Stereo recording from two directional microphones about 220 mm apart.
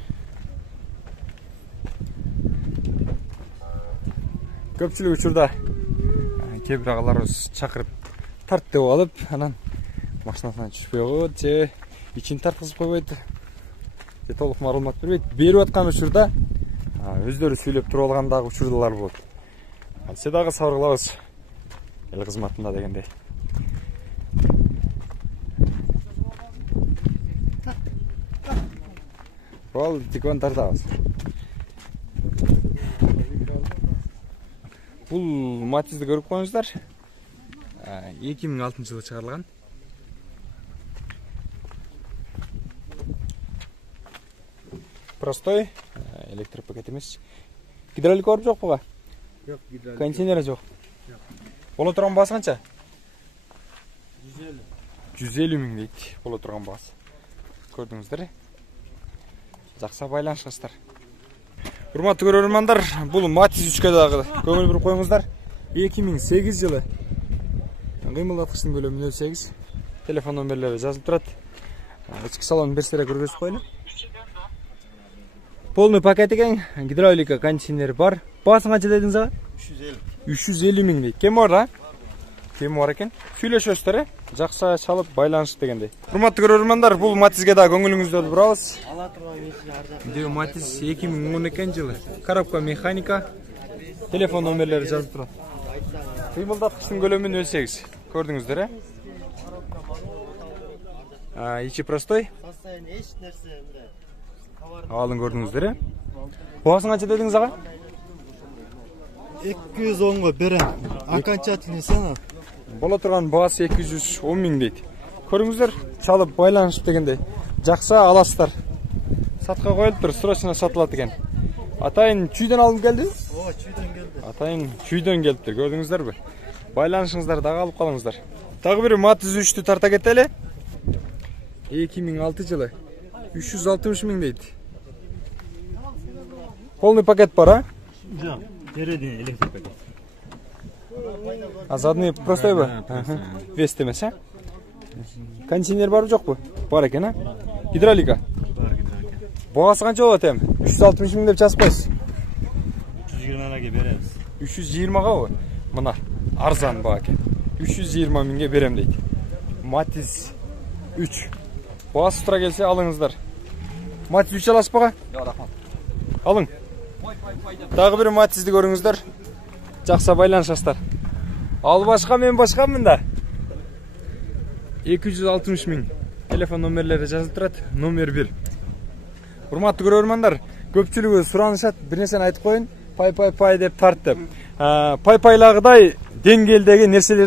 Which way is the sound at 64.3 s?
35° right (ahead or behind).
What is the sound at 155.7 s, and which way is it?
Speech, 5° left (ahead or behind).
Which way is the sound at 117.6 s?
20° left (ahead or behind).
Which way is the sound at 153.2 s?
30° right (ahead or behind).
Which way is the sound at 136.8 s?
5° left (ahead or behind).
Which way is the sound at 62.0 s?
Centre (ahead or behind).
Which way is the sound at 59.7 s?
5° left (ahead or behind).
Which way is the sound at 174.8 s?
5° left (ahead or behind).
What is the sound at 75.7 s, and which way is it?
Speech, centre (ahead or behind).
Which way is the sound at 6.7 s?
5° left (ahead or behind).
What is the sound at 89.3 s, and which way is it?
Speech, 30° right (ahead or behind).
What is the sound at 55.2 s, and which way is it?
Speech, 5° left (ahead or behind).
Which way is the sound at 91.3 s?
Centre (ahead or behind).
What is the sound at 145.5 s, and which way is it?
Speech, 15° right (ahead or behind).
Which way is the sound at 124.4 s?
5° left (ahead or behind).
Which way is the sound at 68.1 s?
15° right (ahead or behind).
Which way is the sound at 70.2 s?
5° right (ahead or behind).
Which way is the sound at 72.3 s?
15° left (ahead or behind).